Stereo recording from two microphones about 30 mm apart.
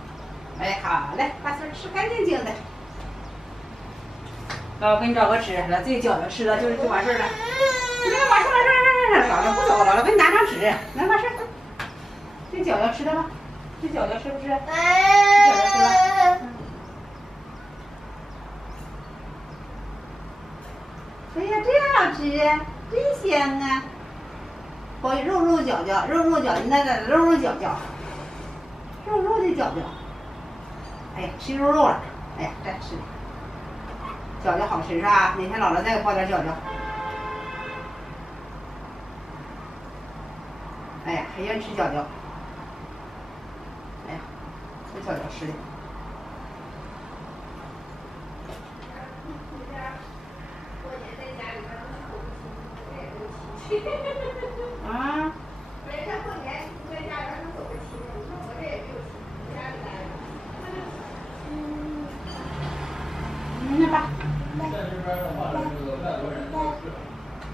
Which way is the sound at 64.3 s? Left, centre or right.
Centre.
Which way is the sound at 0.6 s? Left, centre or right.
Centre.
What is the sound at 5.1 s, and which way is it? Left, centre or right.
A woman's voice, centre.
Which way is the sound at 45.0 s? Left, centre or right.
Centre.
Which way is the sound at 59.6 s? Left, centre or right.
Centre.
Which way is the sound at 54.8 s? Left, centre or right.
Centre.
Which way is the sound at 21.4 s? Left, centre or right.
Centre.